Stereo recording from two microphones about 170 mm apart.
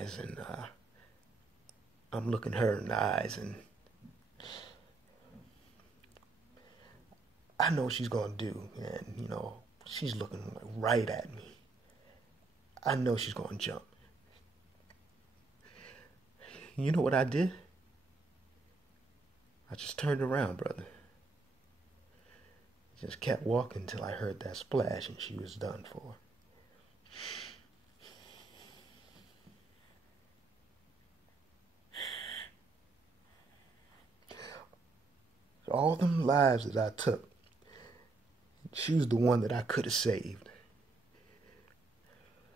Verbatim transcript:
And uh, I'm looking her in the eyes, and I know what she's gonna do. And you know, she's looking right at me. I know she's gonna jump. You know what I did? I just turned around, brother. Just kept walking until I heard that splash, and she was done for. All them lives that I took, she was the one that I could have saved.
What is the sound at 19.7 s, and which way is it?
Speech, 5° left (ahead or behind).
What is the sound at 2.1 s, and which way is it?
Speech, 5° left (ahead or behind).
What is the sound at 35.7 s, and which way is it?
Speech, 30° right (ahead or behind).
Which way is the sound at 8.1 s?
25° left (ahead or behind).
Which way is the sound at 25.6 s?
20° left (ahead or behind).